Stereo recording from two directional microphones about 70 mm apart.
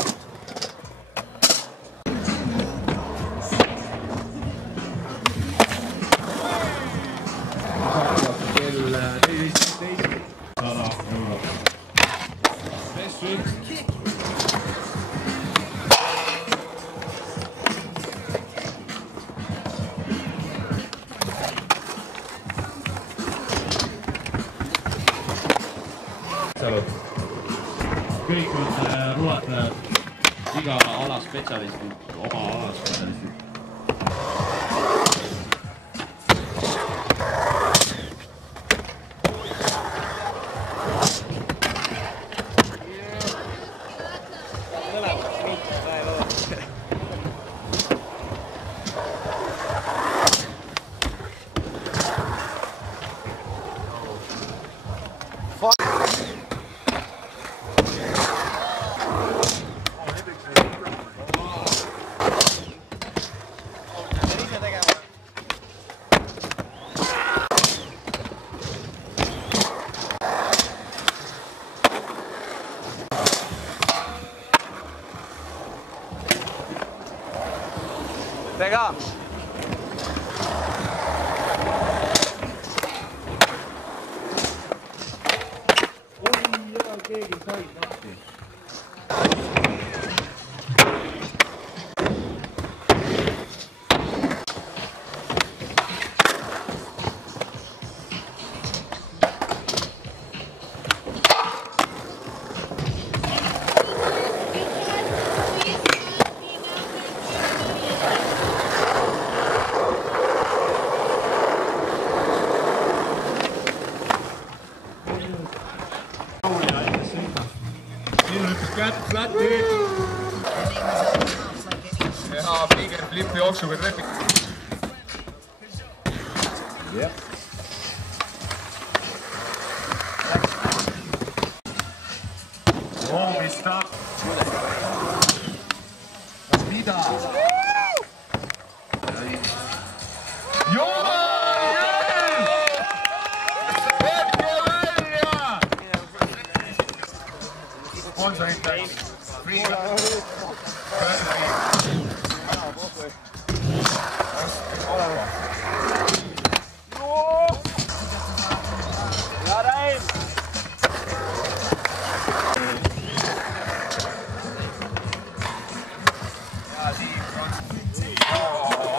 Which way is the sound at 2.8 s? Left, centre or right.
Left.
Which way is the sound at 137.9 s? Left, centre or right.
Left.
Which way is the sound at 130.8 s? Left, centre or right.
Left.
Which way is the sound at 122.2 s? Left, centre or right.
Centre.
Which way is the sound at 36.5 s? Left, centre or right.
Centre.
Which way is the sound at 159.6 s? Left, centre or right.
Right.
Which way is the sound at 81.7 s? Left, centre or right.
Centre.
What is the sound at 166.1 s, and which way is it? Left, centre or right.
Chop, centre.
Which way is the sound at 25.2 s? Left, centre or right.
Right.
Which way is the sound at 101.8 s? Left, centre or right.
Centre.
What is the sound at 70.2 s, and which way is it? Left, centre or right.
Skateboard, centre.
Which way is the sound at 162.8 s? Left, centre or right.
Centre.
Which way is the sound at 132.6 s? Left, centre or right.
Centre.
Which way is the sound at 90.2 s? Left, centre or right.
Centre.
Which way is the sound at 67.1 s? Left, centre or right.
Right.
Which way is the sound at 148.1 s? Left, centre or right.
Left.